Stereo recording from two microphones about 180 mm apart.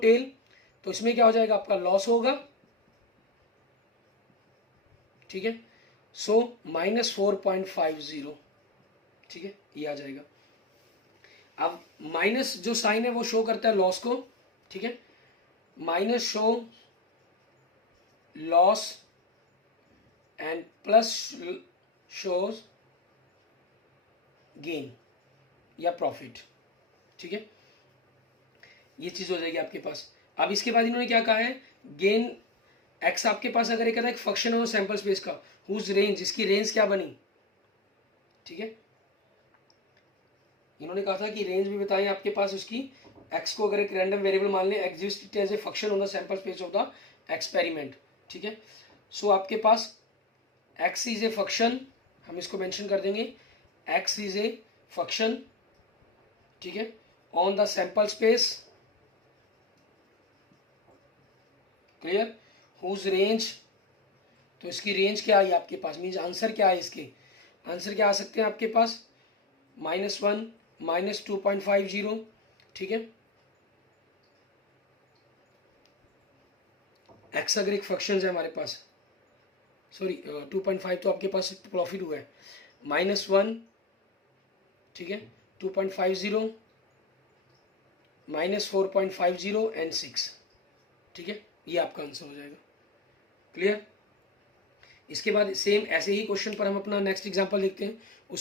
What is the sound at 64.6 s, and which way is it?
Speech, 65° left (ahead or behind).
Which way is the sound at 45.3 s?
60° left (ahead or behind).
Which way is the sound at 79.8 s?
60° left (ahead or behind).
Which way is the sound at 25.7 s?
60° left (ahead or behind).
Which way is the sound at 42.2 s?
65° left (ahead or behind).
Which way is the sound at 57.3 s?
60° left (ahead or behind).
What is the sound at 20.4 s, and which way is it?
A woman's voice, 65° left (ahead or behind).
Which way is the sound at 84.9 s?
70° left (ahead or behind).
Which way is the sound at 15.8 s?
65° left (ahead or behind).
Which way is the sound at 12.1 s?
55° left (ahead or behind).